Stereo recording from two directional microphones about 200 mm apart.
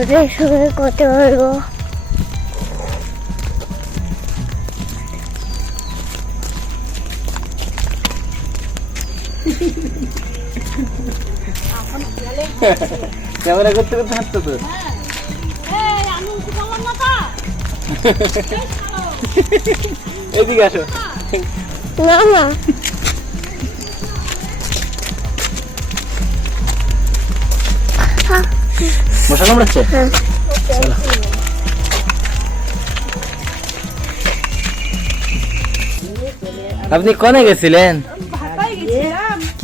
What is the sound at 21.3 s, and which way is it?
Speech, 30° left (ahead or behind).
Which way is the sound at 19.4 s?
35° right (ahead or behind).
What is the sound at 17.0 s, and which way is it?
Music, centre (ahead or behind).